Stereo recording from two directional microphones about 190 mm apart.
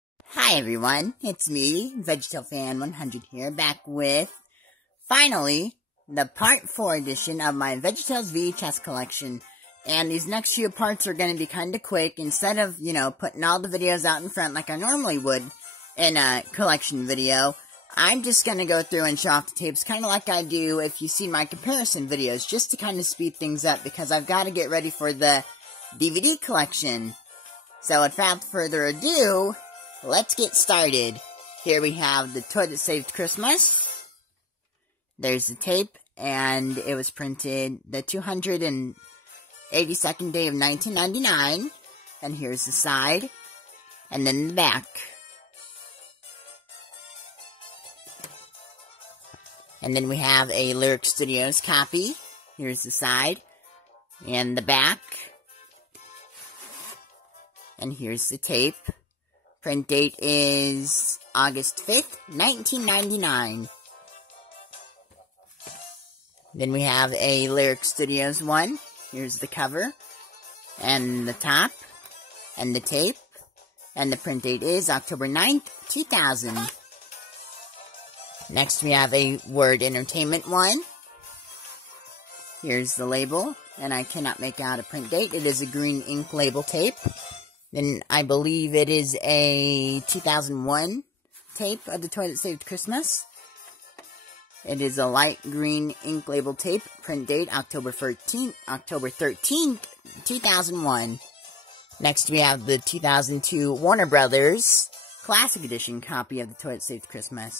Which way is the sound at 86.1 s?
20° left (ahead or behind).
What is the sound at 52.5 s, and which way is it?
Speech, 10° left (ahead or behind).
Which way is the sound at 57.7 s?
10° left (ahead or behind).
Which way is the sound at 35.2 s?
10° left (ahead or behind).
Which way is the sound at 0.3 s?
5° left (ahead or behind).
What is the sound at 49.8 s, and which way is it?
Speech, 20° left (ahead or behind).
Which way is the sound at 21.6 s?
20° left (ahead or behind).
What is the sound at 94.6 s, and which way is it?
Speech, 10° left (ahead or behind).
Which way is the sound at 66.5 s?
20° left (ahead or behind).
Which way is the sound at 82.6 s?
10° left (ahead or behind).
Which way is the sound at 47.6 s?
30° left (ahead or behind).